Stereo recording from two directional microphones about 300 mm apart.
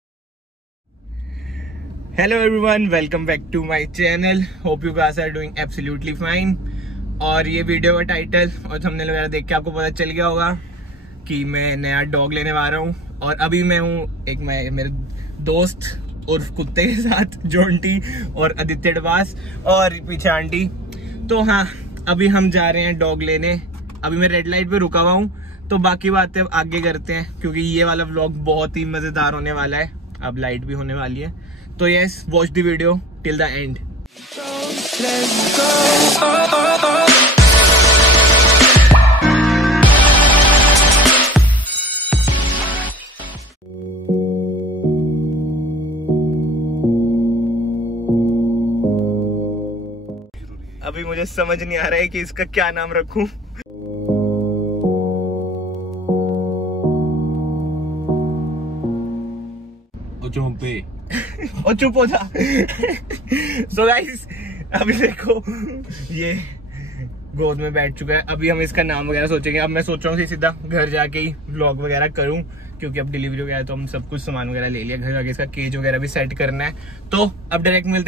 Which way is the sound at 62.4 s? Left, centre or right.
Centre.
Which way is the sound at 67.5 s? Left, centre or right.
Centre.